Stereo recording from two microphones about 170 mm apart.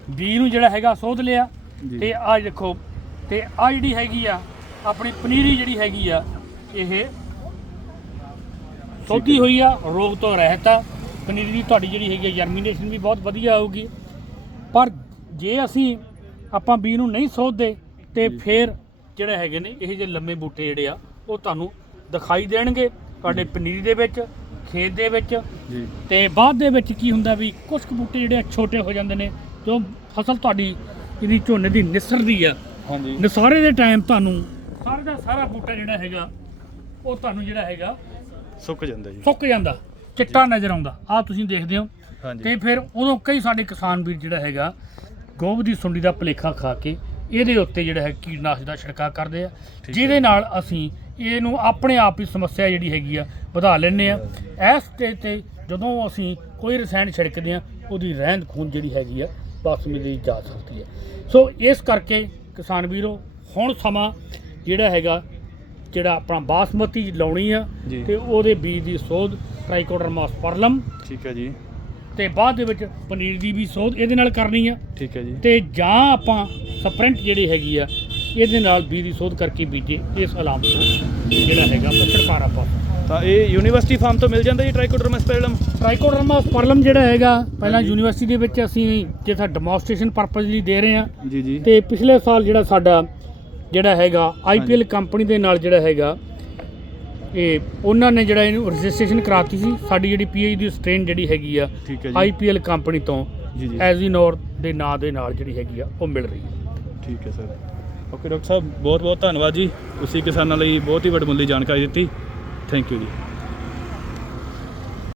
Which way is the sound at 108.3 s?
25° right (ahead or behind).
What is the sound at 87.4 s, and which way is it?
Speech, 25° right (ahead or behind).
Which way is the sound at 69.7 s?
35° right (ahead or behind).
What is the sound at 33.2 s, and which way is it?
Speech, 45° right (ahead or behind).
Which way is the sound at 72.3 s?
20° right (ahead or behind).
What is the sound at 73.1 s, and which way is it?
Speech, 35° right (ahead or behind).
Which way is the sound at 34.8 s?
90° right.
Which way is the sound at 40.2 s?
20° right (ahead or behind).